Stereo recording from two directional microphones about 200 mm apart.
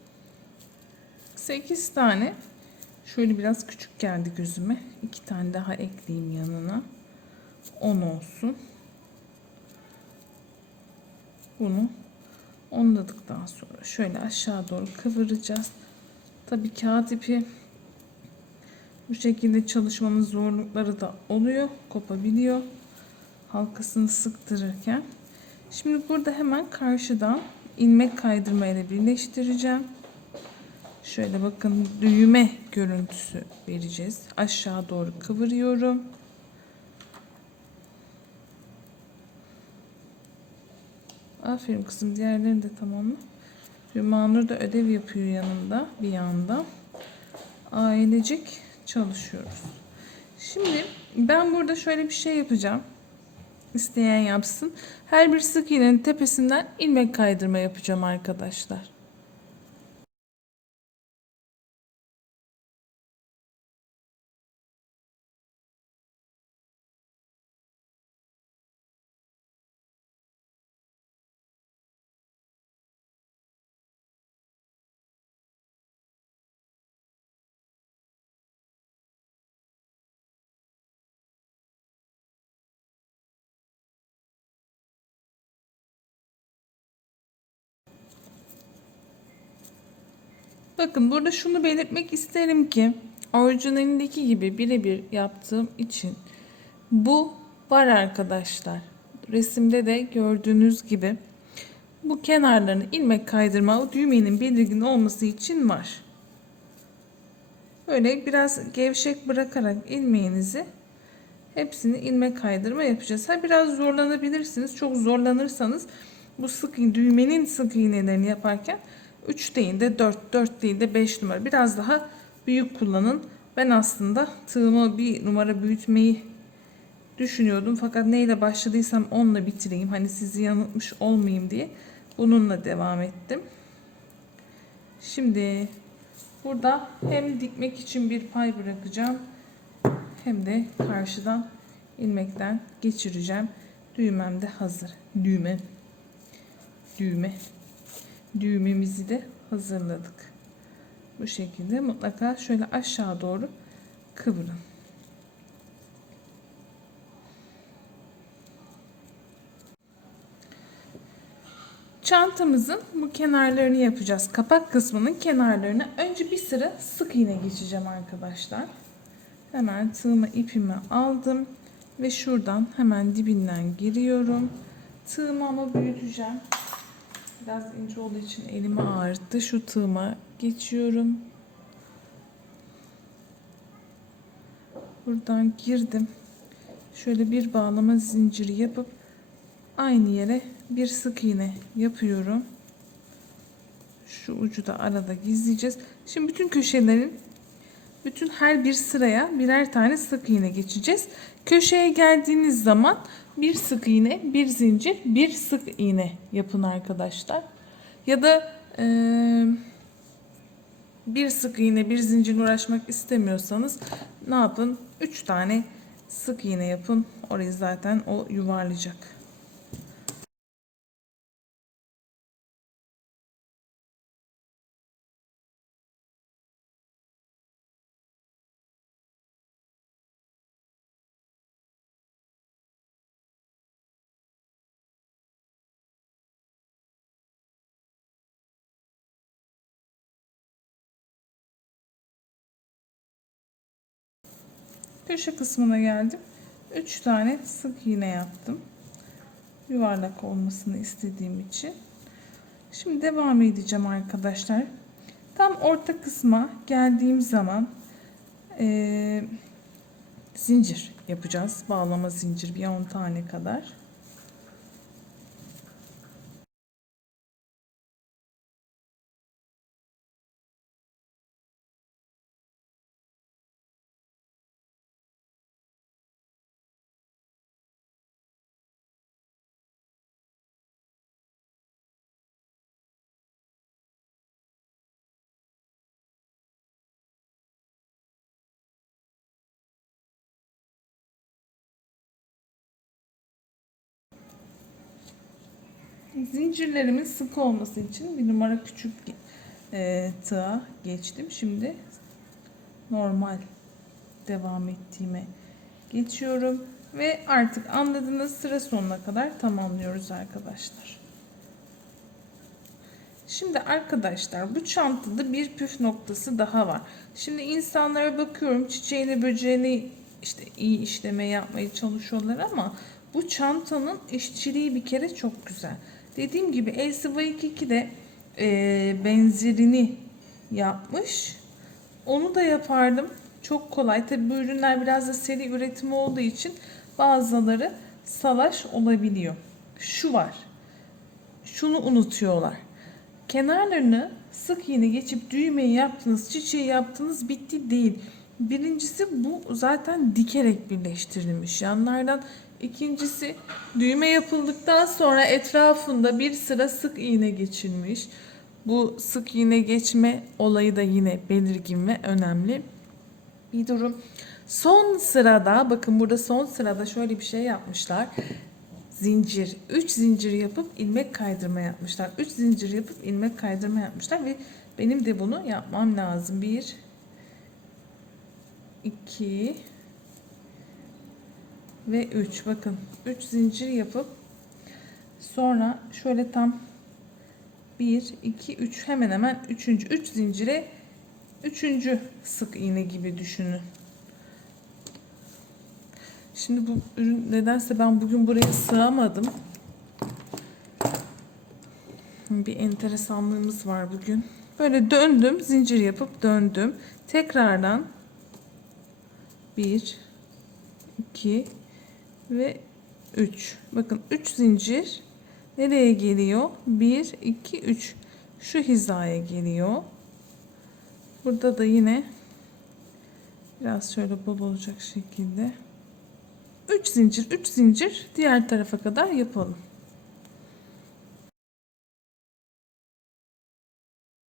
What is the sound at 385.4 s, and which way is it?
Speech, 45° left (ahead or behind).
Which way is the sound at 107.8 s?
55° left (ahead or behind).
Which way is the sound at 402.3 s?
50° left (ahead or behind).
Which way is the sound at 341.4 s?
50° left (ahead or behind).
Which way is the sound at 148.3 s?
55° left (ahead or behind).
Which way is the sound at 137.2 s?
55° left (ahead or behind).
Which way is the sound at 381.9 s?
50° left (ahead or behind).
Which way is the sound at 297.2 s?
40° left (ahead or behind).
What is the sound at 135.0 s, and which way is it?
A woman's voice, 55° left (ahead or behind).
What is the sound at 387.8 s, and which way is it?
Speech, 50° left (ahead or behind).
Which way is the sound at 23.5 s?
55° left (ahead or behind).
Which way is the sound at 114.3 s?
55° left (ahead or behind).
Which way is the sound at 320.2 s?
50° left (ahead or behind).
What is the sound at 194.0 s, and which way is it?
A woman's voice, 55° left (ahead or behind).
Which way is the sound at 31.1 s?
55° left (ahead or behind).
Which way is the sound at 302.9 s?
45° left (ahead or behind).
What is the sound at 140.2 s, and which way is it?
Speech, 55° left (ahead or behind).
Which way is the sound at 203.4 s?
45° left (ahead or behind).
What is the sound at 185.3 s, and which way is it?
A woman's voice, 55° left (ahead or behind).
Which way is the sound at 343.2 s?
50° left (ahead or behind).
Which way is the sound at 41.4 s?
60° left (ahead or behind).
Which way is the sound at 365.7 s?
50° left (ahead or behind).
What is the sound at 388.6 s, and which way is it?
A woman's voice, 50° left (ahead or behind).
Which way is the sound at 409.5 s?
60° left (ahead or behind).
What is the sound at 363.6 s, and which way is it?
A woman's voice, 50° left (ahead or behind).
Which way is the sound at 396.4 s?
55° left (ahead or behind).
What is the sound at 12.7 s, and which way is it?
Speech, 55° left (ahead or behind).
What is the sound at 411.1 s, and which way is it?
A woman's voice, 60° left (ahead or behind).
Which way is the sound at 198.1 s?
55° left (ahead or behind).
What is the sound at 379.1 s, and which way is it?
Speech, 50° left (ahead or behind).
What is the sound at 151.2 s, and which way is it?
Speech, 55° left (ahead or behind).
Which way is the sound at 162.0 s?
55° left (ahead or behind).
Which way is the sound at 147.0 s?
55° left (ahead or behind).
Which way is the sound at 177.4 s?
50° left (ahead or behind).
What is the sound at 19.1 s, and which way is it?
Speech, 55° left (ahead or behind).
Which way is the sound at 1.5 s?
55° left (ahead or behind).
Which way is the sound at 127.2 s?
55° left (ahead or behind).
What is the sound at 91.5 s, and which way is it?
A woman's voice, 55° left (ahead or behind).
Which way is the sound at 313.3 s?
50° left (ahead or behind).